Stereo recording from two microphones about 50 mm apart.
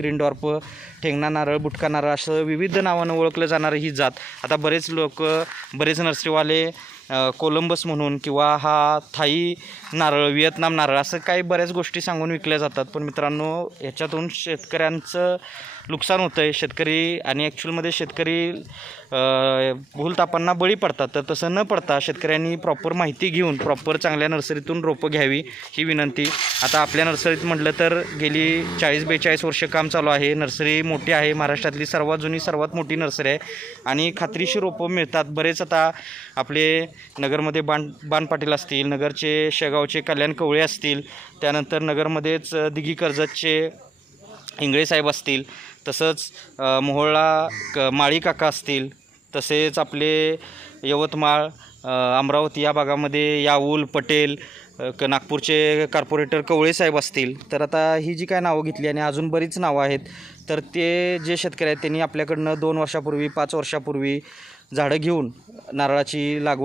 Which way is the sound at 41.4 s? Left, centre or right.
Left.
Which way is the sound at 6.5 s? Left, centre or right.
Left.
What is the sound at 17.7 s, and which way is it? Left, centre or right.
Speech, left.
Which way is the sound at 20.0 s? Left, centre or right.
Left.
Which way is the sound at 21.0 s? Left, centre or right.
Centre.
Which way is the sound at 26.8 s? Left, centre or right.
Centre.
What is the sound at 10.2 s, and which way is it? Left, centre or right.
A man's voice, left.